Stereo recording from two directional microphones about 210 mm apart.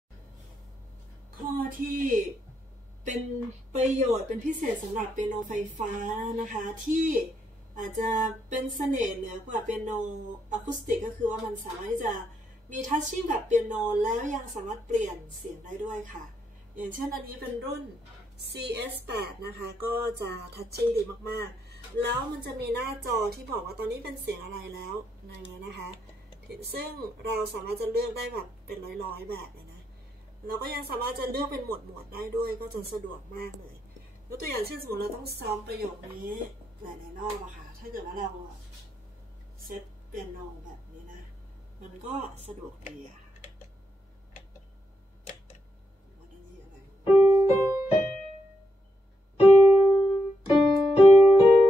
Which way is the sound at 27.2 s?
50° right (ahead or behind).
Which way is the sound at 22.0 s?
50° right (ahead or behind).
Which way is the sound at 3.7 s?
30° right (ahead or behind).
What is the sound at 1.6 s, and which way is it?
Speech, 40° right (ahead or behind).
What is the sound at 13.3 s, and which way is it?
Speech, 35° right (ahead or behind).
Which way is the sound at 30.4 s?
50° right (ahead or behind).